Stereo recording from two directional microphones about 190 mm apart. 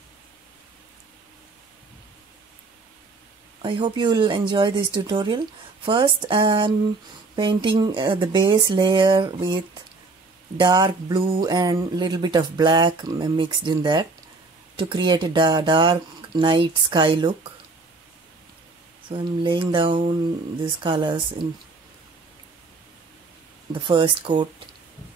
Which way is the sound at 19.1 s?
25° right (ahead or behind).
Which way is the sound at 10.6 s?
20° right (ahead or behind).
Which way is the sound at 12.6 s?
25° right (ahead or behind).